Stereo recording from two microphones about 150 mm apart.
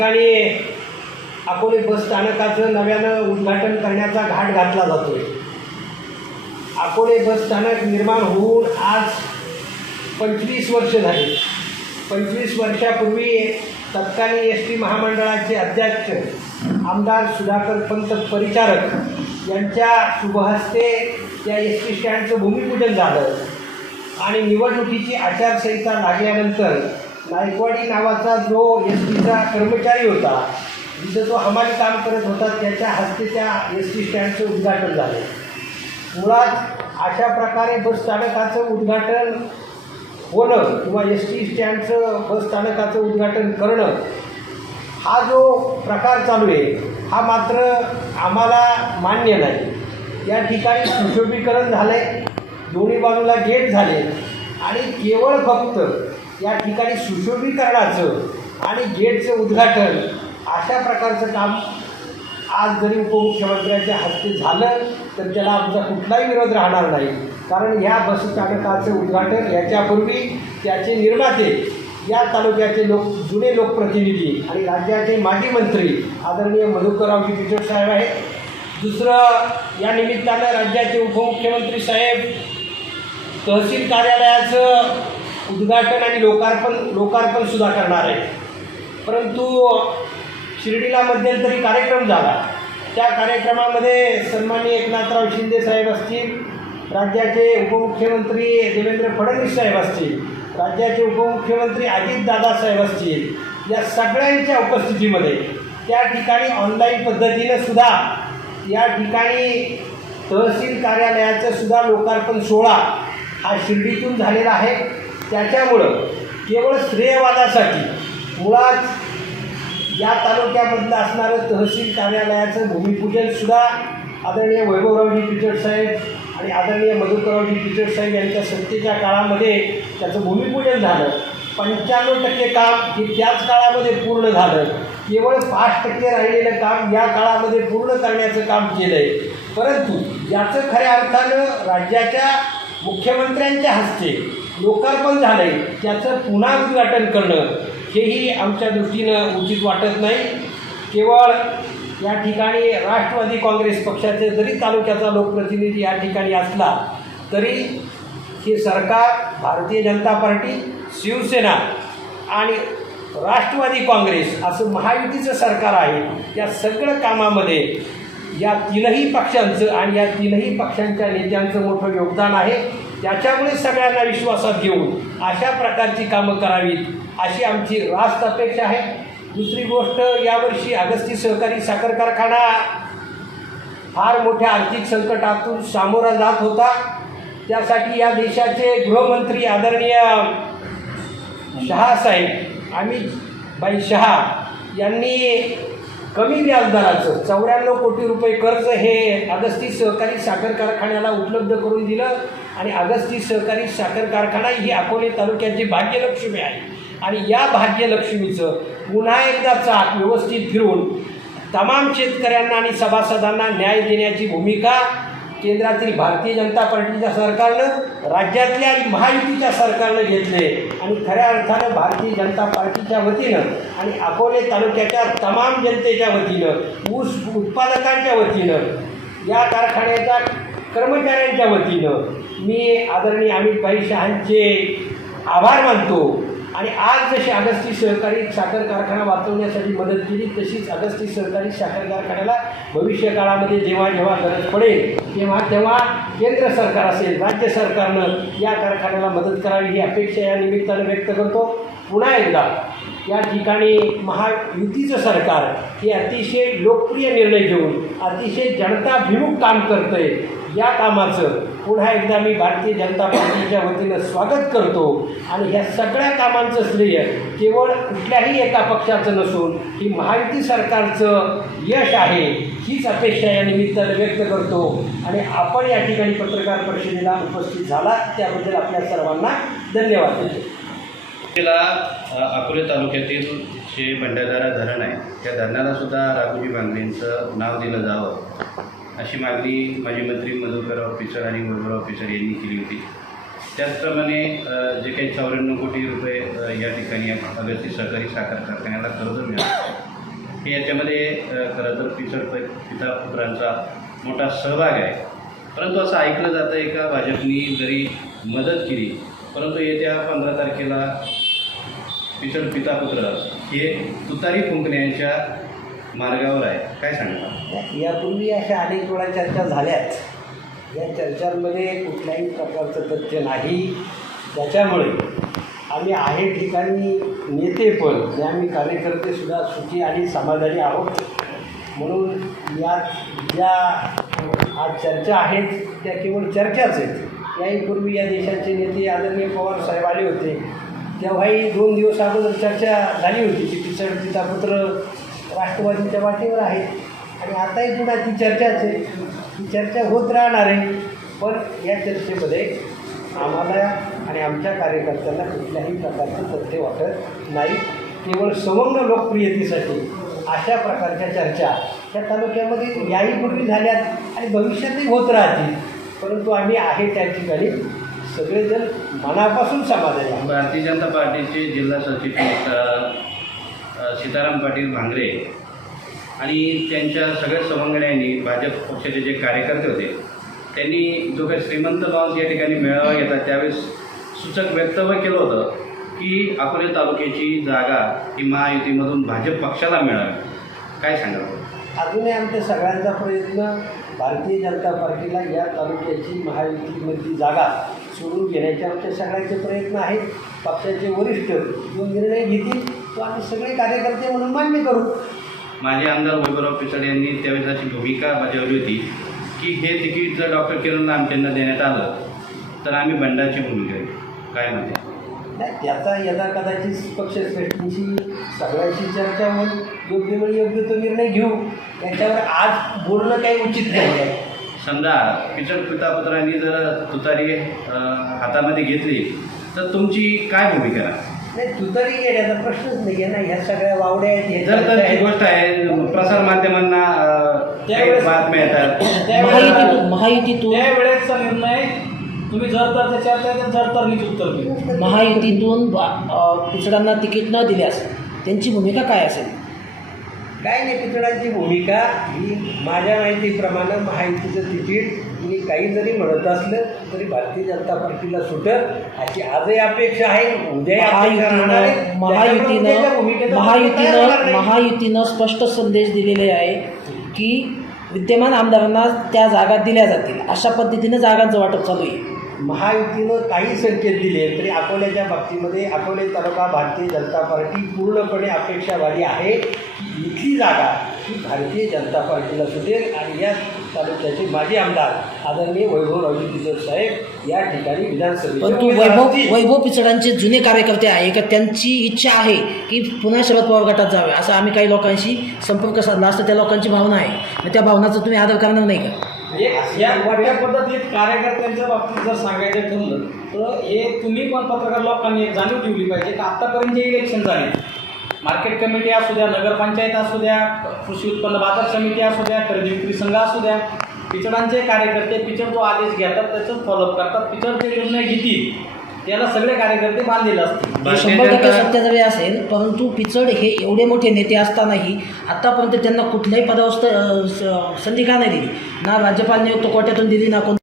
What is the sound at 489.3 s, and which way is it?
Speech, 60° left (ahead or behind).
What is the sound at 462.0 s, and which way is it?
Speech, 45° left (ahead or behind).